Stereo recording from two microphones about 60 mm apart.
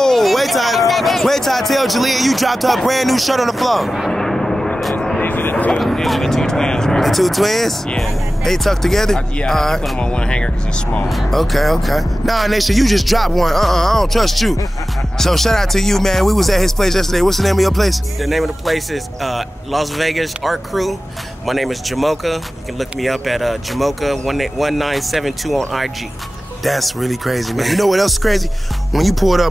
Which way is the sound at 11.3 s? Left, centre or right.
Centre.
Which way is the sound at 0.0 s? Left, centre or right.
Centre.